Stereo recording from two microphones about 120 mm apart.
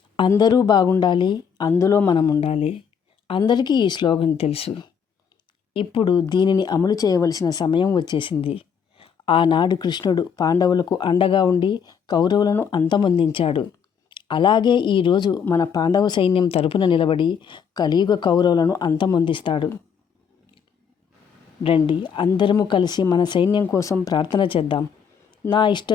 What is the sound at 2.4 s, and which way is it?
Speech, 55° left (ahead or behind).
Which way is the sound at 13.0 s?
40° left (ahead or behind).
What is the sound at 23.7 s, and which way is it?
Speech, 25° left (ahead or behind).